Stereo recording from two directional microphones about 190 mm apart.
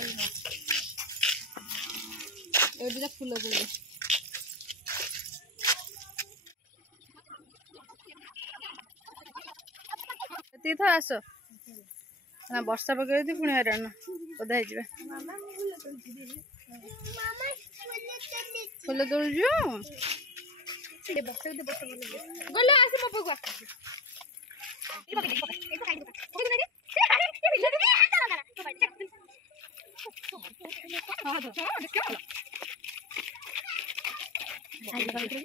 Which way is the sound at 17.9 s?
45° right (ahead or behind).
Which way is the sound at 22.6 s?
25° left (ahead or behind).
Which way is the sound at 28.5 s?
5° right (ahead or behind).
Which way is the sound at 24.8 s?
15° right (ahead or behind).